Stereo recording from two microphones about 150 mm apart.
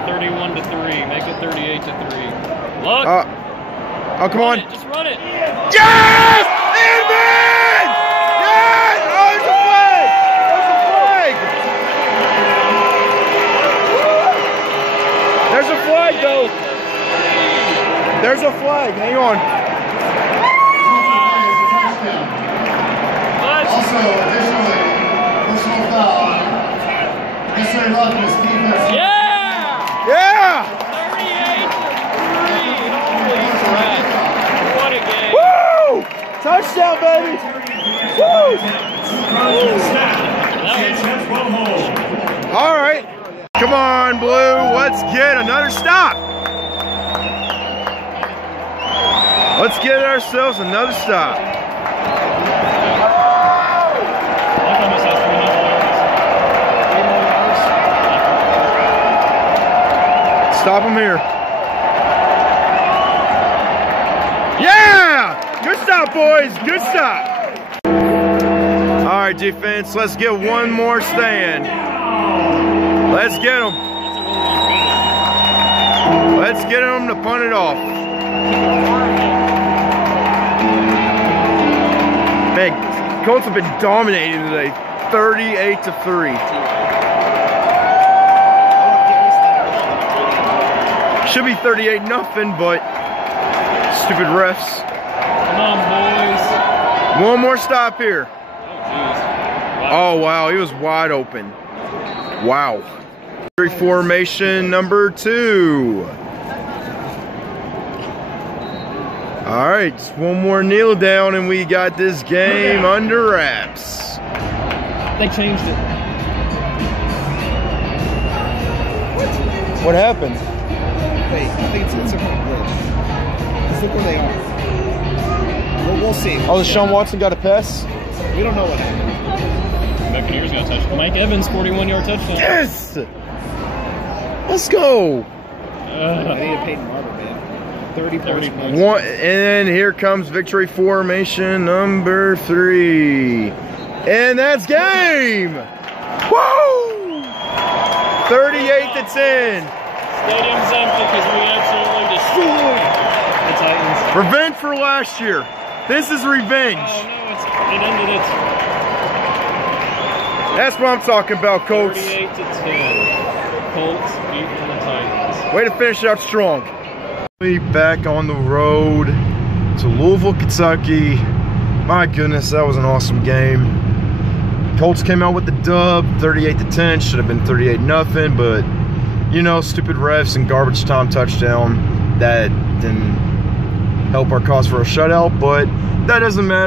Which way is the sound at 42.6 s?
5° left (ahead or behind).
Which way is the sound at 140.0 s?
5° left (ahead or behind).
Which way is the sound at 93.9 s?
10° left (ahead or behind).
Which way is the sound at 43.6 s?
Centre (ahead or behind).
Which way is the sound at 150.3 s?
45° left (ahead or behind).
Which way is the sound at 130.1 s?
60° left (ahead or behind).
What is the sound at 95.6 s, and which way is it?
Speech, 45° left (ahead or behind).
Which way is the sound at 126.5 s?
30° left (ahead or behind).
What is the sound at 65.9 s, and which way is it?
Speech, 10° left (ahead or behind).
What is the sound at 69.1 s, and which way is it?
Vehicle, centre (ahead or behind).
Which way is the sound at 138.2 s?
60° left (ahead or behind).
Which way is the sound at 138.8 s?
10° left (ahead or behind).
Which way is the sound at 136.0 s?
55° left (ahead or behind).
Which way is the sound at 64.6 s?
Centre (ahead or behind).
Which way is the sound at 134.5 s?
25° left (ahead or behind).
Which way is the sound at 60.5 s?
5° left (ahead or behind).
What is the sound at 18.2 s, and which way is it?
Speech, 15° left (ahead or behind).